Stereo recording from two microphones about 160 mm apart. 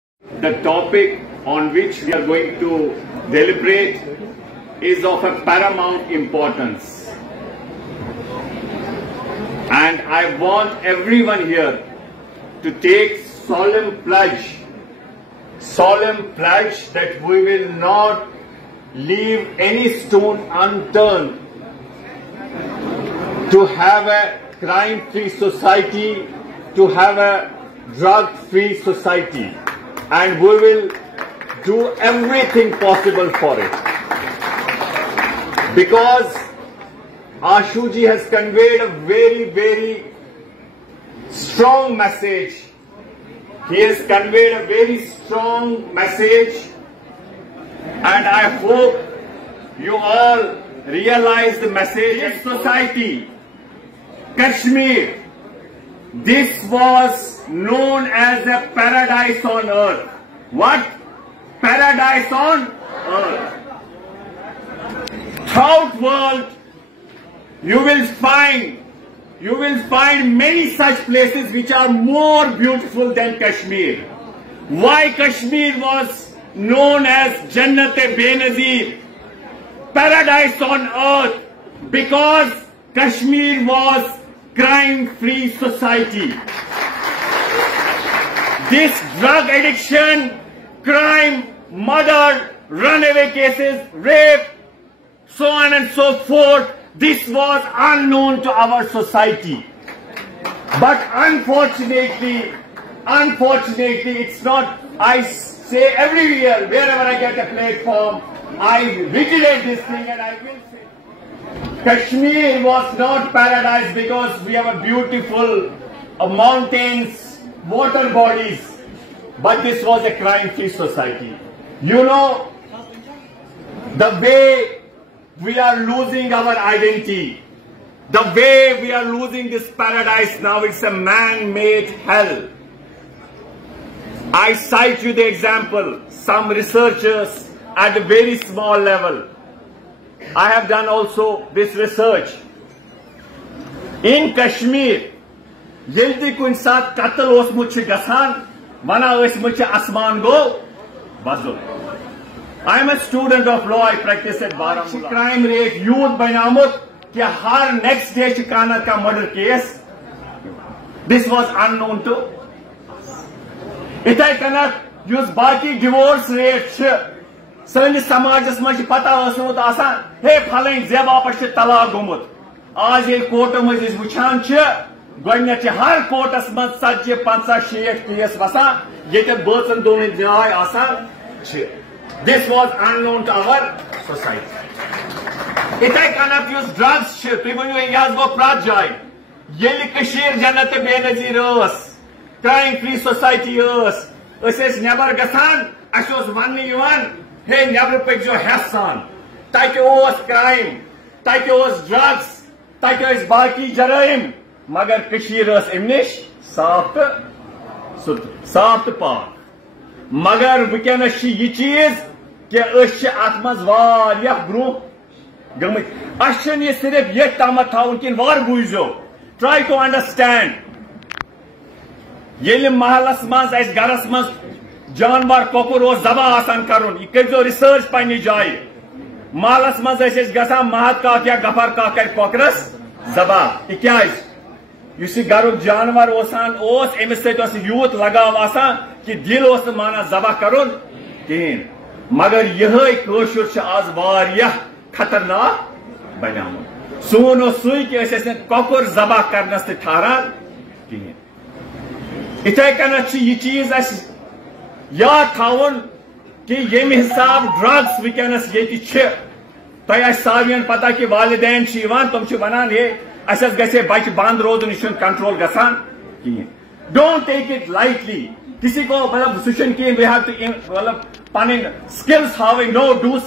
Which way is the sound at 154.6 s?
20° right (ahead or behind).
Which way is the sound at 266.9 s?
Centre (ahead or behind).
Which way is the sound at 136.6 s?
10° right (ahead or behind).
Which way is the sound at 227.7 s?
Centre (ahead or behind).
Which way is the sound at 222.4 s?
Centre (ahead or behind).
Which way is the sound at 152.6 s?
15° right (ahead or behind).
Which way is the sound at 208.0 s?
10° right (ahead or behind).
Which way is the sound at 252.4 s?
Centre (ahead or behind).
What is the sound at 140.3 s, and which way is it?
Speech, 15° right (ahead or behind).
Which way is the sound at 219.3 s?
Centre (ahead or behind).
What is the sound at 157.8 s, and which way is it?
Speech, 15° right (ahead or behind).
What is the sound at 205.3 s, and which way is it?
A man's voice, 5° right (ahead or behind).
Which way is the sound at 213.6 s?
Centre (ahead or behind).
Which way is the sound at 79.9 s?
5° right (ahead or behind).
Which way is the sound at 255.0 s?
5° right (ahead or behind).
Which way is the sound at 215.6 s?
5° right (ahead or behind).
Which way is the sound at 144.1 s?
5° right (ahead or behind).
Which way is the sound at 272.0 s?
Centre (ahead or behind).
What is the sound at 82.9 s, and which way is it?
A man's voice, 15° right (ahead or behind).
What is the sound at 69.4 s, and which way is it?
A man's voice, 15° right (ahead or behind).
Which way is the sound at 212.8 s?
15° right (ahead or behind).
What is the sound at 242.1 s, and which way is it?
A man's voice, 5° right (ahead or behind).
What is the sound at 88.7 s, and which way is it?
A man's voice, 10° right (ahead or behind).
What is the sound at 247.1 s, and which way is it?
A man's voice, centre (ahead or behind).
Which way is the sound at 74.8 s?
10° right (ahead or behind).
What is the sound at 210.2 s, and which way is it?
A man's voice, centre (ahead or behind).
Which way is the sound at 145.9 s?
20° right (ahead or behind).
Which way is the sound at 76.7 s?
5° right (ahead or behind).